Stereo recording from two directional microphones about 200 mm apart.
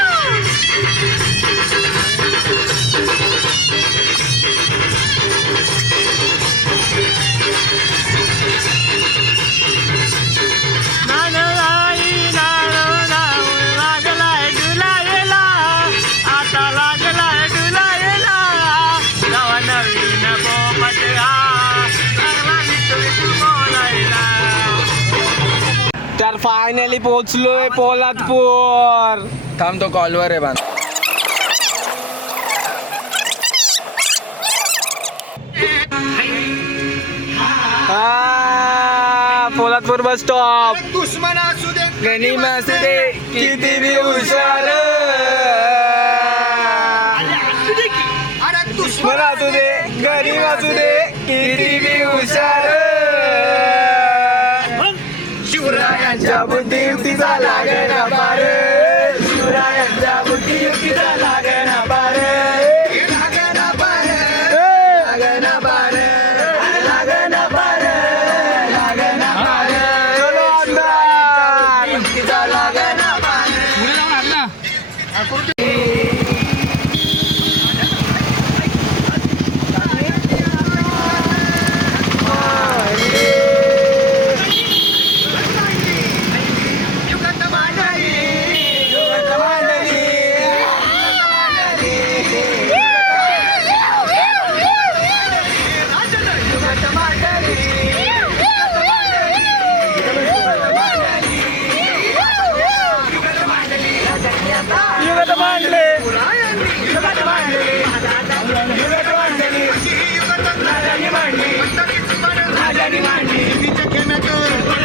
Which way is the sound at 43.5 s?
15° right (ahead or behind).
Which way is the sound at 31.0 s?
5° left (ahead or behind).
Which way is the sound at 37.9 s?
15° right (ahead or behind).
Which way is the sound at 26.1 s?
30° right (ahead or behind).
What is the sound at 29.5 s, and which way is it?
Speech, 25° left (ahead or behind).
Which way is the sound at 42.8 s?
10° left (ahead or behind).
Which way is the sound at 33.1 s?
5° right (ahead or behind).